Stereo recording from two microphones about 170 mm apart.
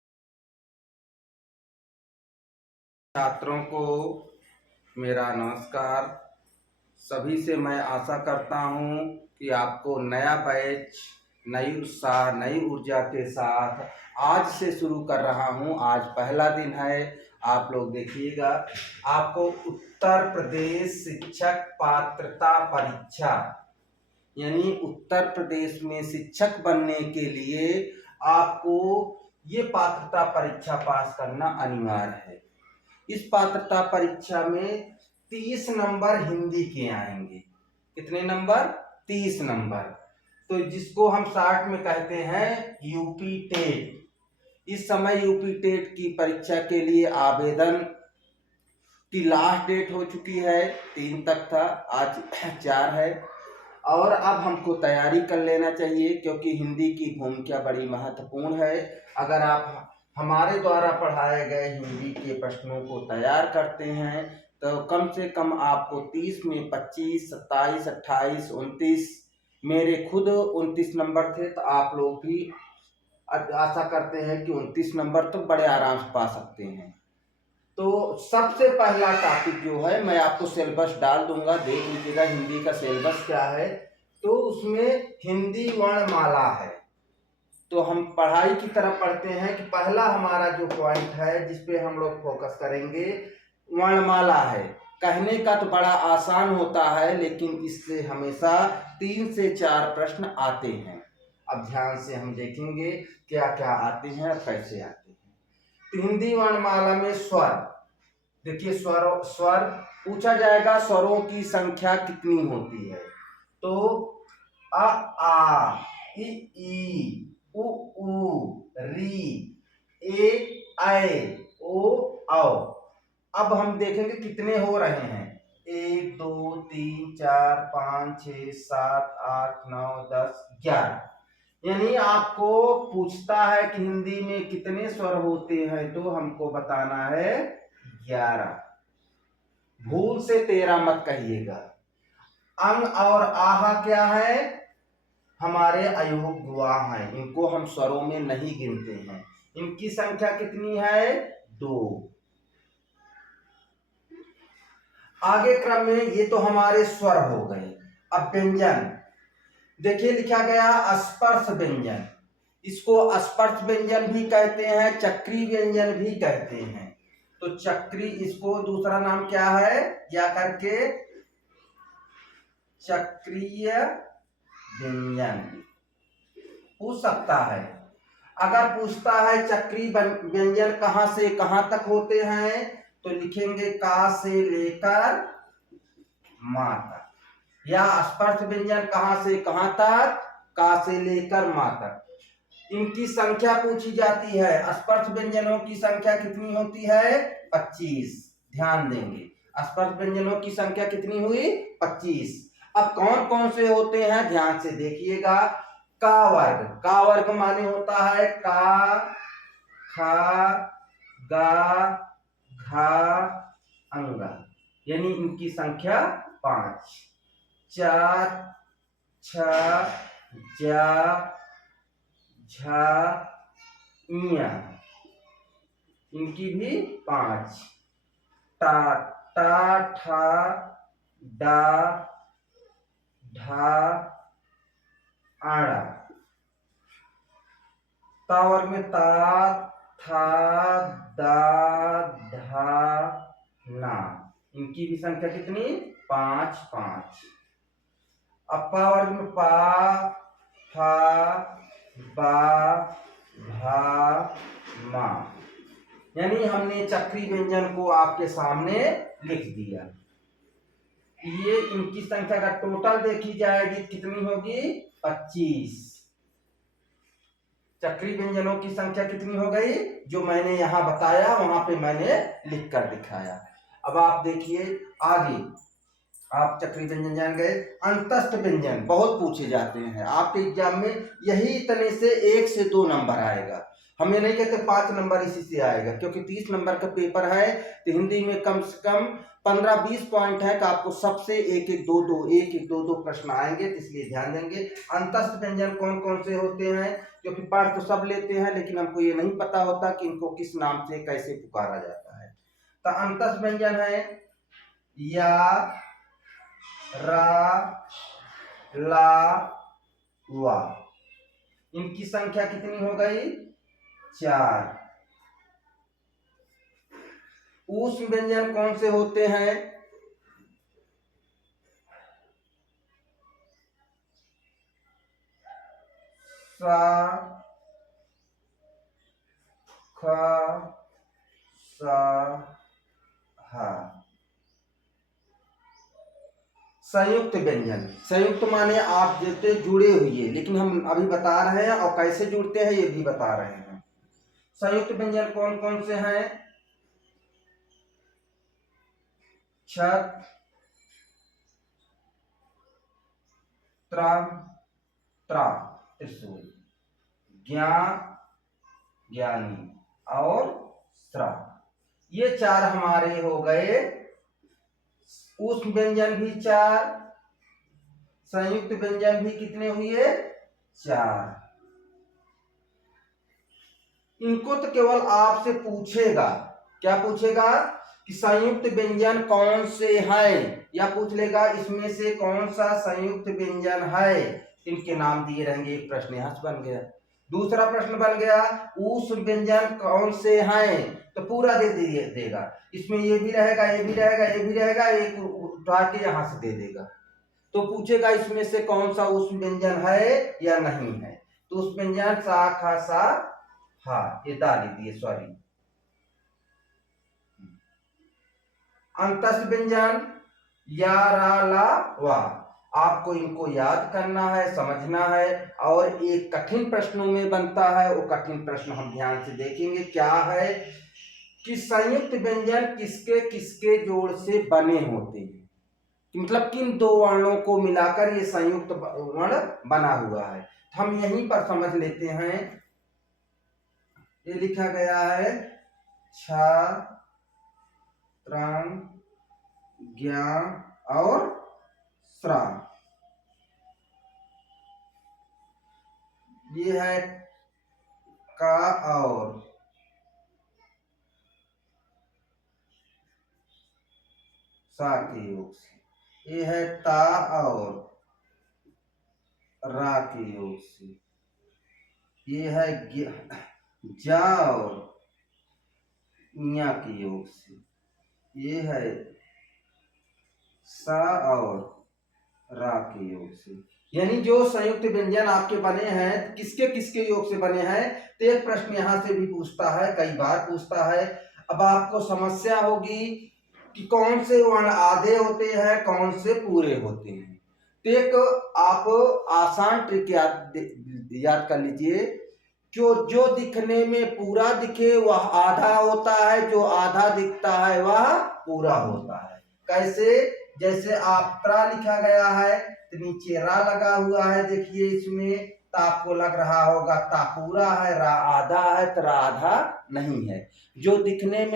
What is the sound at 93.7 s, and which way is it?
Speech, 20° left (ahead or behind).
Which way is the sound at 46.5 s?
20° left (ahead or behind).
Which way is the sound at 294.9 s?
10° left (ahead or behind).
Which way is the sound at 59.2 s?
15° left (ahead or behind).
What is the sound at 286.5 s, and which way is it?
Speech, 20° left (ahead or behind).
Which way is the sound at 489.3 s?
20° left (ahead or behind).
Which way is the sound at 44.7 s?
15° left (ahead or behind).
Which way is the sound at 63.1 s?
25° left (ahead or behind).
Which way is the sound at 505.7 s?
25° left (ahead or behind).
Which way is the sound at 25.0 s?
20° left (ahead or behind).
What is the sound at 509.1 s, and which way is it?
Speech, 30° left (ahead or behind).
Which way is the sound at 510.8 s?
30° left (ahead or behind).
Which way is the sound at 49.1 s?
20° left (ahead or behind).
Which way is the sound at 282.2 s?
30° left (ahead or behind).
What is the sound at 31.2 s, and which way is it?
A man's voice, 15° left (ahead or behind).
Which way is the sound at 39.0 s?
20° left (ahead or behind).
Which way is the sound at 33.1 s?
20° left (ahead or behind).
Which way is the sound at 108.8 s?
20° left (ahead or behind).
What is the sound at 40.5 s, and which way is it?
A man's voice, 15° left (ahead or behind).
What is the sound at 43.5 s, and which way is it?
Speech, 5° right (ahead or behind).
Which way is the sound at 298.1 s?
15° left (ahead or behind).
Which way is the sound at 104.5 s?
20° left (ahead or behind).